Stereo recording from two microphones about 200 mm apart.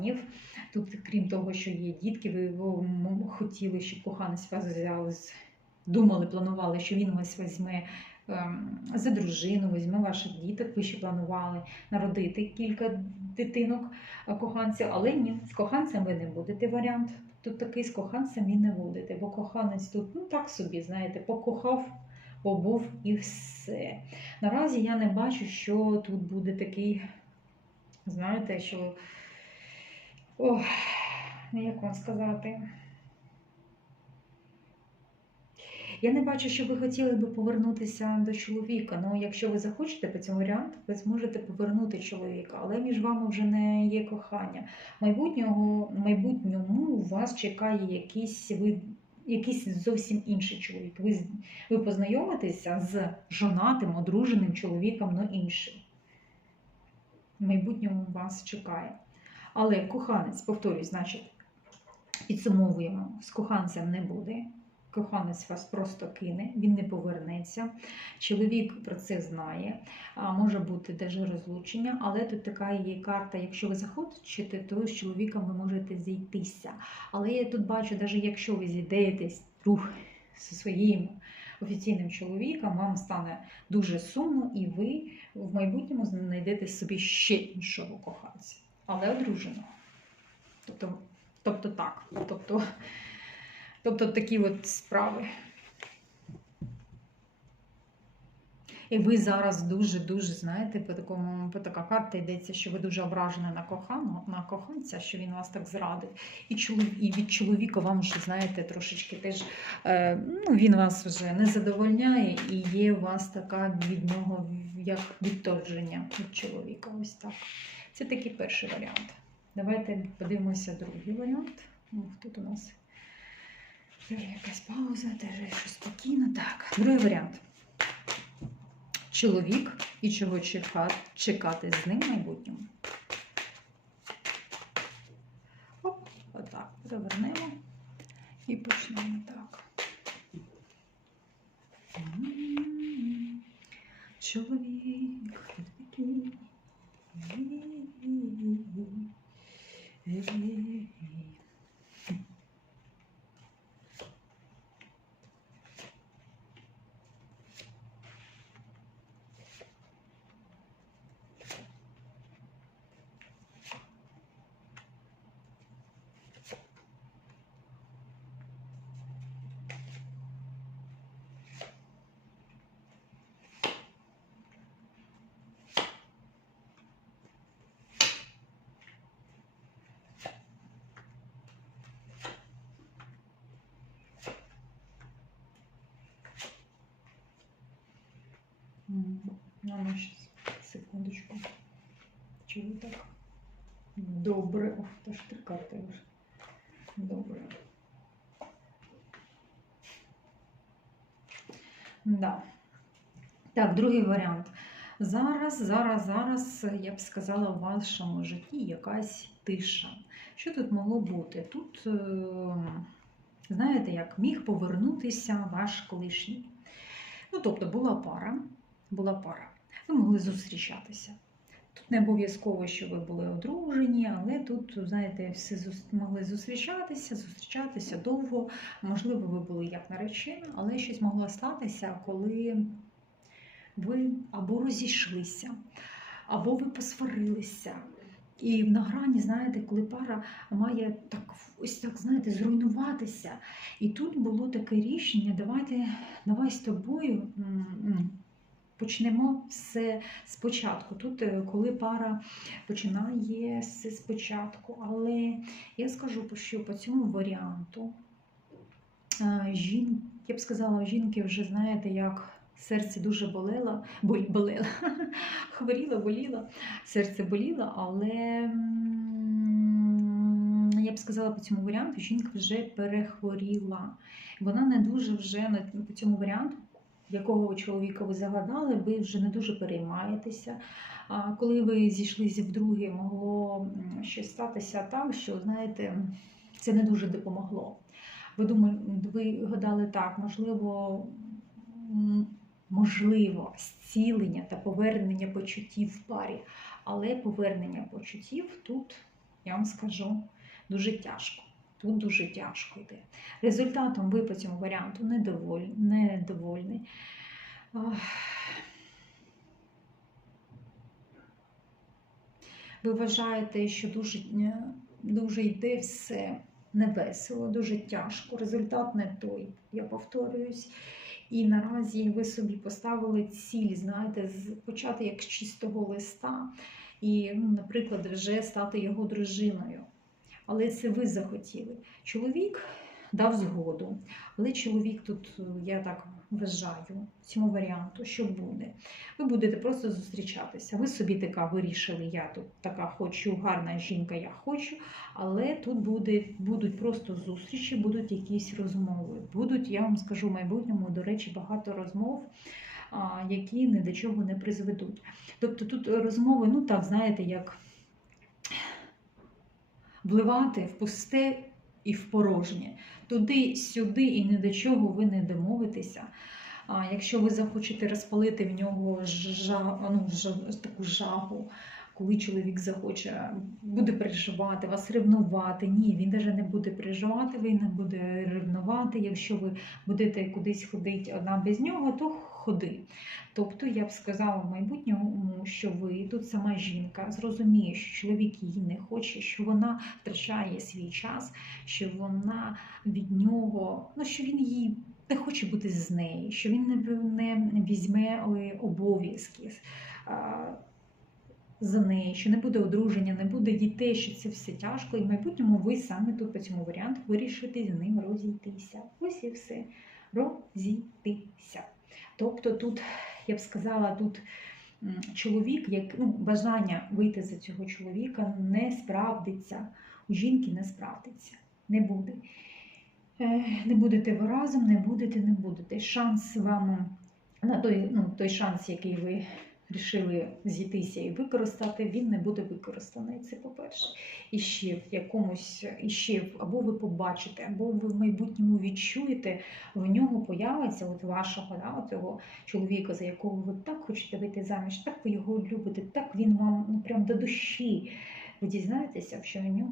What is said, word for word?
Тут, крім того, що є дітки, ви хотіли, щоб коханець вас взяв, думали, планували, що він вас візьме за дружину, візьме ваших діток, ви ще планували народити кілька дитинок коханців, але ні, з коханцем ви не будете варіант. Тут такий з коханцем і не будете, бо коханець тут, ну так собі, знаєте, покохав, побув і все. Наразі я не бачу, що тут буде такий, знаєте, що, ох, як вам сказати, я не бачу, що ви хотіли би повернутися до чоловіка. Ну, якщо ви захочете по цьому варіанту, ви зможете повернути чоловіка, але між вами вже не є кохання. Майбутнього, майбутньому у вас чекає якийсь, ви, якийсь зовсім інший чоловік. Ви, ви познайомитеся з жонатим, одруженим чоловіком, но іншим. В майбутньому вас чекає. Але коханець, повторюсь, значить, підсумовуємо, з коханцем не буде. Коханець вас просто кине, він не повернеться. Чоловік про це знає, може бути навіть розлучення, але тут така є карта, якщо ви захочете, то з чоловіком ви можете зійтися. Але я тут бачу, навіть якщо ви зійдетесь друг зі своїм офіційним чоловіком, вам стане дуже сумно і ви в майбутньому знайдете собі ще іншого коханця, але одруженого. Тобто, тобто так, тобто... Тобто такі от справи. І ви зараз дуже-дуже, знаєте, по такому, по така карта йдеться, що ви дуже ображені на коханого, на коханця, що він вас так зрадив. І, чоловік, і від чоловіка вам вже, знаєте, трошечки теж, е, ну, він вас вже не задовольняє, і є у вас така від нього, як відторження від чоловіка. Ось так. Це такий перший варіант. Давайте подивимося другий варіант. Ох, тут у нас... Теж якась пауза, теж щось спокійно. Так, другий варіант. Чоловік і чого чекати, чекати з ним в майбутньому. Оп, отак, перевернемо і почнемо так. Чоловік такий. Ну, сейчас, секундочку. Чего так? Добре. Ох, та ж три карти вже. Добре. Да. Так, другий варіант. Зараз, зараз, зараз, я б сказала, у вашому житті якась тиша. Що тут могло бути? Тут, знаєте, як міг повернутися ваш колишній. Ну, тобто, була пара. Була пара. Ви могли зустрічатися. Тут не обов'язково, що ви були одружені, але тут, знаєте, всі могли зустрічатися, зустрічатися довго. Можливо, ви були як наречені, але щось могло статися, коли ви або розійшлися, або ви посварилися. І на грані, знаєте, коли пара має так, ось так, знаєте, зруйнуватися. І тут було таке рішення, давайте, давай з тобою почнемо все спочатку. Тут, коли пара починає все спочатку. Але я скажу, що по цьому варіанту, жін, я б сказала, жінки вже, знаєте, як серце дуже болело, болело, хворіло, боліло, серце боліло, але я б сказала, по цьому варіанту жінка вже перехворіла. Вона не дуже вже, по цьому варіанту, якого чоловіка ви загадали, ви вже не дуже переймаєтеся. А коли ви зійшлися вдруге, могло щось статися так, що, знаєте, це не дуже допомогло. Ви думаєте, ви гадали так, можливо, можливо, зцілення та повернення почуттів в парі. Але повернення почуттів тут, я вам скажу, дуже тяжко. Тут дуже тяжко йде. Результатом ви по цьому варіанту недовольні. недовольні. Ви вважаєте, що дуже, дуже йде все невесело, дуже тяжко. Результат не той, я повторююсь. І наразі ви собі поставили ціль, знаєте, почати як з чистого листа і, ну, наприклад, вже стати його дружиною. Але це ви захотіли. Чоловік дав згоду, але чоловік тут, я так вважаю, в цьому варіанту, що буде. Ви будете просто зустрічатися. Ви собі така вирішили, я тут така хочу, гарна жінка, я хочу, але тут буде, будуть просто зустрічі, будуть якісь розмови. Будуть, я вам скажу, в майбутньому, до речі, багато розмов, які ні до чого не призведуть. Тобто тут розмови, ну так, знаєте, як вливати в пусте і в порожнє. Туди-сюди і ні до чого ви не домовитеся. А якщо ви захочете розпалити в нього жа, ну, жа, таку жагу, коли чоловік захоче, буде переживати, вас ревнувати. Ні, він навіть не буде переживати, він не буде ревнувати. Якщо ви будете кудись ходити одна без нього, то ходи. Тобто, я б сказала в майбутньому, що ви, тут сама жінка, зрозуміє, що чоловік її не хоче, що вона втрачає свій час, що вона від нього, ну, що він її не хоче бути з нею, що він не, не візьме обов'язки за неї, що не буде одруження, не буде дітей, що це все тяжко, і в майбутньому ви саме тут по цьому варіанту вирішите з ним розійтися. Ось і все. Розійтися. Тобто тут, я б сказала, тут чоловік, як, ну, бажання вийти за цього чоловіка не справдиться. У жінки не справдиться. Не буде. Не будете ви разом, не будете, не будете. Шанс вам, на той, ну, той шанс, який ви вирішили зійтися і використати, він не буде використаний, це по-перше. І ще в якомусь, і ще, або ви побачите, або ви в майбутньому відчуєте, в нього появиться от вашого, да, цього чоловіка, за якого ви так хочете вийти заміж, так ви його любите, так він вам, ну, прям до душі. Ви дізнаєтеся, що в нього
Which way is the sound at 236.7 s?
55° right (ahead or behind).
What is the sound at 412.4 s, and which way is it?
A woman's voice, 45° right (ahead or behind).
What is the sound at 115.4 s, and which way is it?
Speech, 50° right (ahead or behind).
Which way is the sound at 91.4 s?
45° right (ahead or behind).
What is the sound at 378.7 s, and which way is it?
Speech, 45° right (ahead or behind).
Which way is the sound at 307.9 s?
50° right (ahead or behind).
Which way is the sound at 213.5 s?
50° right (ahead or behind).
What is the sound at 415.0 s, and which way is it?
A woman's voice, 45° right (ahead or behind).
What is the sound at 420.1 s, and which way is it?
A woman's voice, 45° right (ahead or behind).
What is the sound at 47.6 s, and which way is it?
Speech, 45° right (ahead or behind).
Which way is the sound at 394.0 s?
45° right (ahead or behind).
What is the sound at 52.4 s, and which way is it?
Speech, 45° right (ahead or behind).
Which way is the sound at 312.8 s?
45° right (ahead or behind).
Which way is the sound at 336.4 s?
50° right (ahead or behind).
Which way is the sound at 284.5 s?
45° right (ahead or behind).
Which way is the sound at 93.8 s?
50° right (ahead or behind).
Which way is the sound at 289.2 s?
45° right (ahead or behind).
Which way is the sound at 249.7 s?
50° right (ahead or behind).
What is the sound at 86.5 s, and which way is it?
Speech, 45° right (ahead or behind).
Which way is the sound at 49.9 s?
45° right (ahead or behind).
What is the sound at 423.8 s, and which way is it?
A woman's voice, 45° right (ahead or behind).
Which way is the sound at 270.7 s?
45° right (ahead or behind).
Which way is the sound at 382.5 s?
45° right (ahead or behind).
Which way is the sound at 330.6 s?
50° right (ahead or behind).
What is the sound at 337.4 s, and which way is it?
Speech, 30° right (ahead or behind).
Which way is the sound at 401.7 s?
45° right (ahead or behind).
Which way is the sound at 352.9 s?
45° right (ahead or behind).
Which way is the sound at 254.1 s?
45° right (ahead or behind).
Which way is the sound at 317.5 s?
50° right (ahead or behind).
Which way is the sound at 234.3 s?
50° right (ahead or behind).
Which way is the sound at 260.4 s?
45° right (ahead or behind).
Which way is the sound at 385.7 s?
25° right (ahead or behind).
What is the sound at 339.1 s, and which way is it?
Speech, 50° right (ahead or behind).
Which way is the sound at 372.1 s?
60° right (ahead or behind).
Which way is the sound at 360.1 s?
55° right (ahead or behind).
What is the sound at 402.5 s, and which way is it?
A woman's voice, 50° right (ahead or behind).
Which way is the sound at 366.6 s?
50° right (ahead or behind).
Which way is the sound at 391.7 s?
45° right (ahead or behind).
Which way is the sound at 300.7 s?
45° right (ahead or behind).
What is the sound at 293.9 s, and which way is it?
Speech, 45° right (ahead or behind).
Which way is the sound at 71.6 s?
45° right (ahead or behind).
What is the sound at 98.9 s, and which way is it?
Speech, 50° right (ahead or behind).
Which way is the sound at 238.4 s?
50° right (ahead or behind).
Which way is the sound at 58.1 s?
45° right (ahead or behind).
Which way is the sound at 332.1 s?
50° right (ahead or behind).